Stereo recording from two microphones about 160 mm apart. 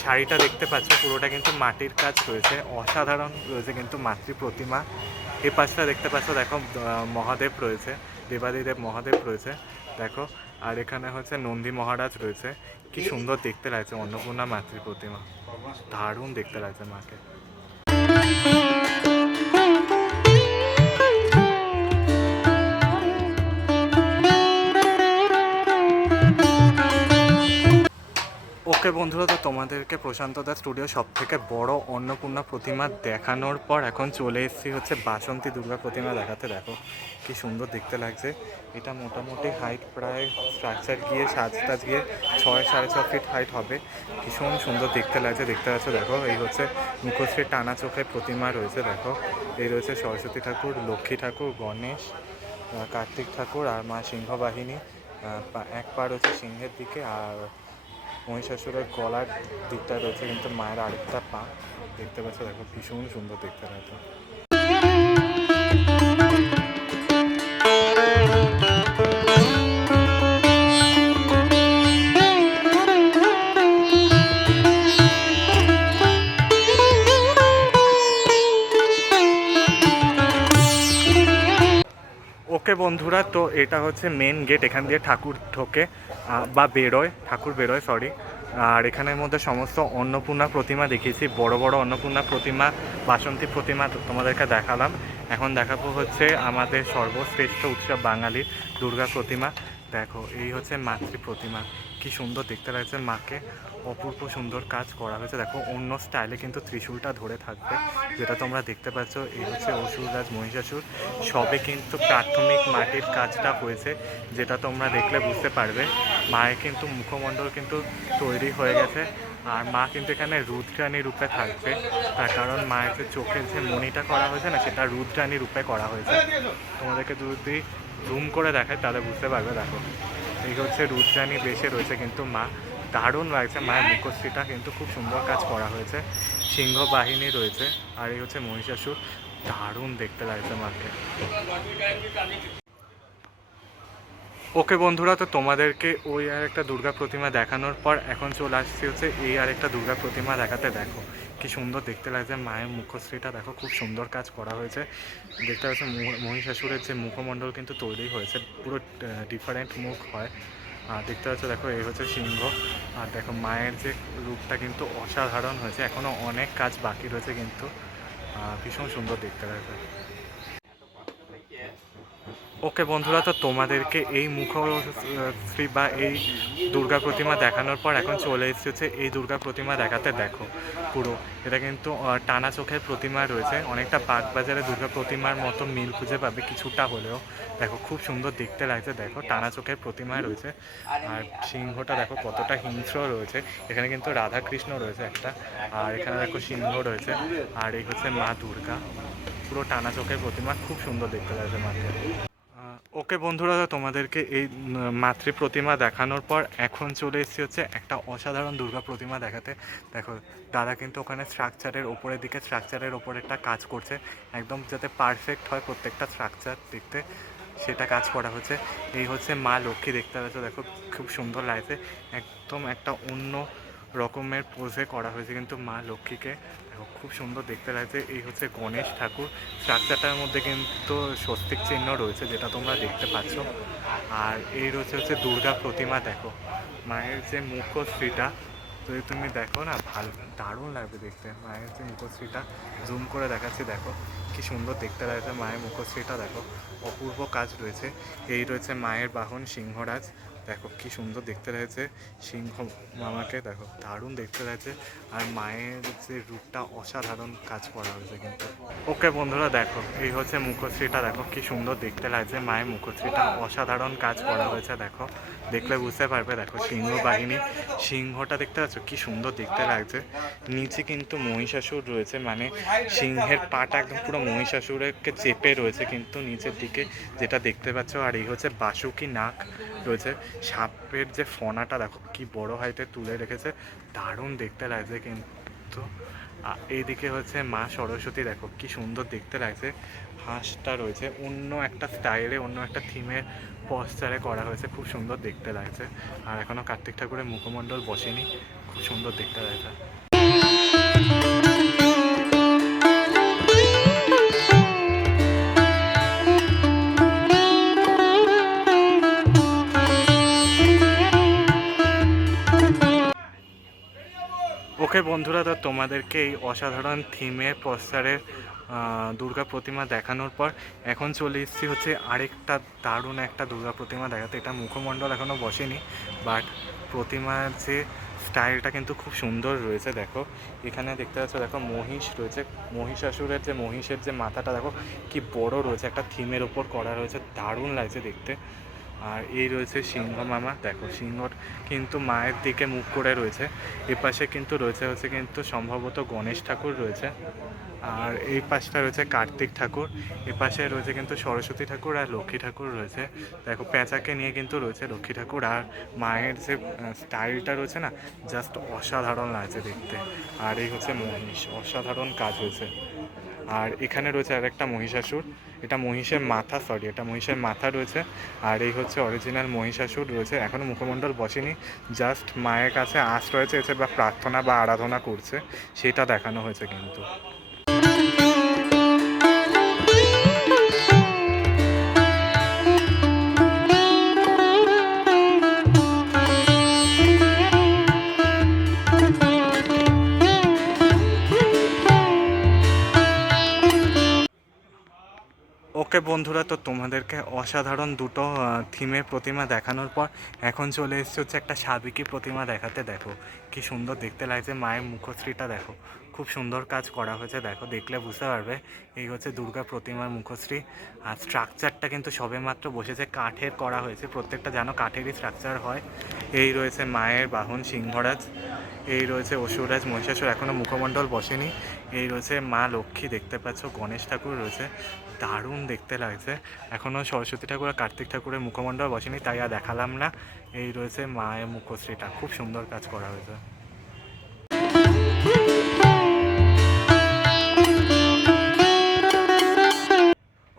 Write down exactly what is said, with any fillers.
শাড়িটা দেখতে পাচ্ছ পুরোটা কিন্তু মাটির কাজ রয়েছে, অসাধারণ রয়েছে কিন্তু মাতৃ প্রতিমা। এই পাশটা দেখতে পাচ্ছ দেখো মহাদেব রয়েছে, দেবাদিদেব মহাদেব রয়েছে দেখো, আর এখানে হচ্ছে নন্দী মহারাজ রয়েছে। কি সুন্দর দেখতে লাগছে অন্নপূর্ণা মাতৃ প্রতিমা, দারুণ দেখতে লাগছে মাকে। ওকে বন্ধুরা, তো তোমাদেরকে প্রশান্ত দাস স্টুডিও সব থেকে বড় অন্নপূর্ণা প্রতিমা দেখানোর পর এখন চলে এসেছি হচ্ছে বাসন্তী দুর্গা প্রতিমা দেখাতে। দেখো কি সুন্দর দেখতে লাগছে। এটা মোটামুটি হাইট প্রায় স্ট্রাকচার গিয়ে সাজ টাজ গিয়ে ছয় সাড়ে ছ ফিট হাইট হবে। ভীষণ সুন্দর দেখতে লাগছে, দেখতে পাচ্ছ দেখো। এই হচ্ছে মুখশ্রী টানা চোখের প্রতিমা রয়েছে দেখো। এই রয়েছে সরস্বতী ঠাকুর, লক্ষ্মী ঠাকুর, গণেশ, কার্তিক ঠাকুর আর মা সিংহবাহিনী। এক পা রয়েছে সিংহের দিকে, আর মহিষাসুরের গলার দিকটা রয়েছে কিন্তু মায়ের আরেকটা পা। দেখতে পাচ্ছ দেখো, ভীষণ সুন্দর দেখতে লাগছে। ওকে বন্ধুরা, তো এটা হচ্ছে মেন গেট, এখান দিয়ে ঠাকুর ঢোকে বা বেরোয়, ঠাকুর বেরোয় সরি। আর এখানের মধ্যে সমস্ত অন্নপূর্ণা প্রতিমা দেখিয়েছি, বড় বড় অন্নপূর্ণা প্রতিমা, বাসন্তী প্রতিমা তোমাদেরকে দেখালাম। এখন দেখাবো হচ্ছে আমাদের সর্বশ্রেষ্ঠ উৎসব বাঙালির দুর্গা প্রতিমা। দেখো এই হচ্ছে মাতৃ প্রতিমা, কি সুন্দর দেখতে লাগছে মাকে, অপূর্ব সুন্দর কাজ করা হয়েছে। দেখো অন্য স্টাইলে কিন্তু ত্রিশূলটা ধরে থাকবে, যেটা তোমরা দেখতে পাচ্ছ। এই হচ্ছে অসুররাজ মহিষাসুর, সবে কিন্তু প্রাথমিক মাটির কাজটা হয়েছে, যেটা তোমরা দেখলে বুঝতে পারবে। মায়ের কিন্তু মুখমণ্ডল কিন্তু তৈরি হয়ে গেছে, আর মা কিন্তু এখানে রুদ্রাণী রূপে থাকবে, তার কারণ মায়ের যে চোখের যে মণিটা করা হয়েছে না, সেটা রুদ্রাণী রূপে করা হয়েছে। তোমাদেরকে যদি জুম করে দেখায় তাহলে বুঝতে পারবে। দেখো এই হচ্ছে রুদ্রাণী বেশে রয়েছে কিন্তু মা, দারুণ লাগছে। মায়ের মুখশ্রীটা কিন্তু খুব সুন্দর কাজ করা হয়েছে, সিংহ বাহিনী রয়েছে, আর এই হচ্ছে মহিষাসুর, দারুণ দেখতে লাগছে মাকে। ওকে বন্ধুরা, তো তোমাদেরকে ওই আর একটা দুর্গা প্রতিমা দেখানোর পর এখন চলে আসছি হচ্ছে এই আর একটা দুর্গা প্রতিমা দেখাতে। দেখো কি সুন্দর দেখতে লাগছে মায়ের মুখশ্রীটা, দেখো খুব সুন্দর কাজ করা হয়েছে। দেখতে পাচ্ছ মহিষাসুরের যে মুখমণ্ডল কিন্তু তৈরি হয়েছে, পুরো ডিফারেন্ট মুখ হয়। আর দেখতে পাচ্ছ দেখো এই হচ্ছে সিংহ, আর দেখো মায়ের যে রূপটা কিন্তু অসাধারণ হয়েছে। এখনও অনেক কাজ বাকি রয়েছে, কিন্তু ভীষণ সুন্দর দেখতে লাগছে। ওকে বন্ধুরা, তো তোমাদেরকে এই মুখশ্রী বা এই দুর্গা প্রতিমা দেখানোর পর এখন চলে এসেছে এই দুর্গা প্রতিমা দেখাতে। দেখো পুরো এটা কিন্তু টানা চোখের প্রতিমা রয়েছে, অনেকটা বাগবাজারে দুর্গা প্রতিমার মতো মিল খুঁজে পাবে কিছুটা হলেও। দেখো খুব সুন্দর দেখতে লাগছে, দেখো টানা চোখের প্রতিমা রয়েছে, আর সিংহটা দেখো কতটা হিংস্র রয়েছে। এখানে কিন্তু রাধাকৃষ্ণ রয়েছে একটা, আর এখানে দেখো সিংহ রয়েছে, আর এই হচ্ছে মা দুর্গা, পুরো টানা চোখের প্রতিমা, খুব সুন্দর দেখতে লাগছে মাকে। ওকে বন্ধুরা, তোমাদেরকে এই মাতৃ প্রতিমা দেখানোর পর এখন চলে এসেছি হচ্ছে একটা অসাধারণ দুর্গা প্রতিমা দেখাতে। দেখো দাদা কিন্তু ওখানে স্ট্রাকচারের ওপরের দিকে স্ট্রাকচারের ওপরে একটা কাজ করছে, একদম যাতে পারফেক্ট হয় প্রত্যেকটা স্ট্রাকচার দেখতে, সেটা কাজ করা হচ্ছে। এই হচ্ছে মা লক্ষ্মী, দেখতে পাচ্ছ দেখো খুব সুন্দর লাগছে, একদম একটা অন্য রকমের পোজে করা হয়েছে কিন্তু মা লক্ষ্মীকে। খুব সুন্দর দেখতে লাগছে। এই হচ্ছে গণেশ ঠাকুর, স্ট্রাকচারটার মধ্যে কিন্তু স্বস্তিক চিহ্ন রয়েছে যেটা তোমরা দেখতে পাচ্ছ। আর এই রয়েছে হচ্ছে দুর্গা প্রতিমা। দেখো মায়ের যে মুখশ্রীটা যদি তুমি দেখো না, ভালো দারুণ লাগবে দেখতে। মায়ের যে মুখশ্রীটা জুম করে দেখাচ্ছি, দেখো কি সুন্দর দেখতে লাগছে মায়ের মুখশ্রীটা। দেখো অপূর্ব কাজ রয়েছে। এই রয়েছে মায়ের বাহন সিংহরাজ, দেখো কি সুন্দর দেখতে লাগছে সিংহ মামাকে, দেখো দারুণ দেখতে লাগছে। আর মায়ের যে রূপটা অসাধারণ কাজ করা হয়েছে কিন্তু। ওকে বন্ধুরা দেখো এই হচ্ছে মুখশ্রীটা, দেখো কি সুন্দর দেখতে লাগছে মায়ের মুখশ্রীটা, অসাধারণ কাজ করা হয়েছে। দেখো দেখলে বুঝতে পারবে। দেখো সিংহ বাহিনী, সিংহটা দেখতে পাচ্ছ কি সুন্দর দেখতে লাগছে। নিচে কিন্তু মহিষাসুর রয়েছে, মানে সিংহের পাটা একদম পুরো মহিষাসুরকে চেপে রয়েছে কিন্তু নিচের দিকে, যেটা দেখতে পাচ্ছ। আর এই হচ্ছে বাসুকি নাক রয়েছে, সাপের যে ফনাটা দেখো কি বড় হাইটে তুলে রেখেছে, দারুণ দেখতে লাগছে কিন্তু। এইদিকে হচ্ছে মা সরস্বতী, দেখো কি সুন্দর দেখতে লাগছে। হাঁসটা রয়েছে অন্য একটা স্টাইলে, অন্য একটা থিমের পশ্চারে করা হয়েছে, খুব সুন্দর দেখতে লাগছে। আর এখনও কার্তিক ঠাকুরের মুখমণ্ডল বসেনি, খুব সুন্দর দেখতে লাগছে। ওকে বন্ধুরা, তো তোমাদেরকে এই অসাধারণ থিমের পোস্টারের দুর্গা প্রতিমা দেখানোর পর এখন চলে এসেছি হচ্ছে আরেকটা দারুণ একটা দুর্গা প্রতিমা দেখাতে। এটা মুখমণ্ডল এখনও বসেনি, বাট প্রতিমার যে স্টাইলটা কিন্তু খুব সুন্দর রয়েছে। দেখো এখানে দেখতে পাচ্ছ, দেখো মহিষ রয়েছে, মহিষাসুরের যে মহিষের যে মাথাটা দেখো কি বড় রয়েছে, একটা থিমের ওপর করা রয়েছে, দারুণ লাগছে দেখতে। আর এই রয়েছে সিংহ মামা, দেখো সিংহর কিন্তু মায়ের দিকে মুখ করে রয়েছে। এপাশে কিন্তু রয়েছে হচ্ছে কিন্তু সম্ভবত গণেশ ঠাকুর রয়েছে, আর এই পাশটা রয়েছে কার্তিক ঠাকুর, এপাশে রয়েছে কিন্তু সরস্বতী ঠাকুর আর লক্ষ্মী ঠাকুর রয়েছে। দেখো পেঁচাকে নিয়ে কিন্তু রয়েছে লক্ষ্মী ঠাকুর। আর মায়ের যে স্টাইলটা রয়েছে না, জাস্ট অসাধারণ লাগছে দেখতে। আর এই হচ্ছে মহিষ, অসাধারণ কাজ হয়েছে। আর এখানে রয়েছে আর একটা মহিষাসুর, এটা মহিষের মাথা, সরি এটা মহিষের মাথা রয়েছে। আর এই হচ্ছে অরিজিনাল মহিষাসুর রয়েছে, এখনও মুখমণ্ডল বসেনি, জাস্ট মায়ের কাছে আশ্রয় চেয়েছে বা প্রার্থনা বা আরাধনা করছে, সেটা দেখানো হয়েছে কিন্তু। ওকে বন্ধুরা, তো তোমাদেরকে অসাধারণ দুটো থিমের প্রতিমা দেখানোর পর এখন চলে এসেছে হচ্ছে একটা সাবেকি প্রতিমা দেখাতে। দেখো কি সুন্দর দেখতে লাগছে, মায়ের মুখশ্রীটা দেখো খুব সুন্দর কাজ করা হয়েছে। দেখো দেখলে বুঝতে পারবে এই হচ্ছে দুর্গা প্রতিমার মুখশ্রী। আর স্ট্রাকচারটা কিন্তু সবে মাত্র বসেছে, কাঠের করা হয়েছে, প্রত্যেকটা যেন কাঠেরই স্ট্রাকচার হয়। এই রয়েছে মায়ের বাহন সিংহরাজ, এই রয়েছে অসুররাজ মহিষাসুর, এখনও মুখমণ্ডল বসেনি। এই রয়েছে মা লক্ষ্মী, দেখতে পাচ্ছ গণেশ ঠাকুর রয়েছে, দারুণ দেখতে লাগছে। এখনও সরস্বতী ঠাকুর আর কার্তিক ঠাকুরের মুখমণ্ডল বসেনি, তাই আর দেখালাম না। এই রয়েছে মায়ের মুখশ্রীটা, খুব সুন্দর কাজ করা হয়েছে।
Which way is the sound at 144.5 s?
10° left (ahead or behind).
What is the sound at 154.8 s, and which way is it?
A man's voice, 15° left (ahead or behind).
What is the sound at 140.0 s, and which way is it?
A man's voice, 10° left (ahead or behind).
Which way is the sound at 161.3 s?
15° left (ahead or behind).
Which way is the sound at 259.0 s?
10° left (ahead or behind).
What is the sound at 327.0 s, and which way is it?
Speech, 15° left (ahead or behind).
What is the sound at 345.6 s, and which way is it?
Speech, 5° left (ahead or behind).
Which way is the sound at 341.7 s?
10° left (ahead or behind).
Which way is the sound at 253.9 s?
Centre (ahead or behind).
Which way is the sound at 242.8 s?
5° left (ahead or behind).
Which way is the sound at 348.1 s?
20° left (ahead or behind).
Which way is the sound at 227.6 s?
10° left (ahead or behind).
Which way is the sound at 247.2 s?
5° left (ahead or behind).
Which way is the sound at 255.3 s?
Centre (ahead or behind).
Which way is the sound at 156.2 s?
20° left (ahead or behind).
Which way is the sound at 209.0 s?
15° left (ahead or behind).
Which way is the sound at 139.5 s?
5° right (ahead or behind).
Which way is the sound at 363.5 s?
10° left (ahead or behind).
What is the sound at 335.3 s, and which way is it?
Speech, centre (ahead or behind).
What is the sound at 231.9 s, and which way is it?
A man's voice, 10° left (ahead or behind).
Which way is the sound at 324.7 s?
5° left (ahead or behind).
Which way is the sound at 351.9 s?
10° left (ahead or behind).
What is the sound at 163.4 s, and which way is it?
Speech, 10° left (ahead or behind).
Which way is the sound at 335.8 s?
15° left (ahead or behind).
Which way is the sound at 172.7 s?
10° left (ahead or behind).